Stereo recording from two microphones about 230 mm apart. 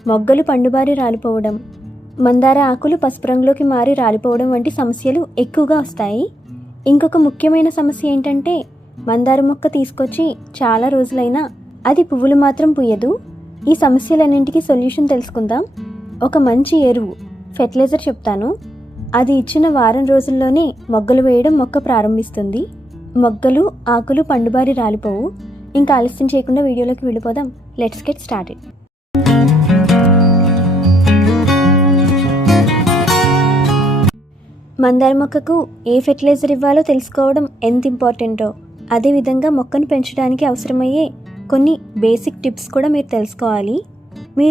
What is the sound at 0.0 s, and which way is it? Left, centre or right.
A woman's voice, centre.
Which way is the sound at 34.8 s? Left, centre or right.
Centre.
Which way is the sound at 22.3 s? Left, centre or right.
Centre.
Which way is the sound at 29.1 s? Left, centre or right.
Centre.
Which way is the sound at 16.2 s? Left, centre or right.
Centre.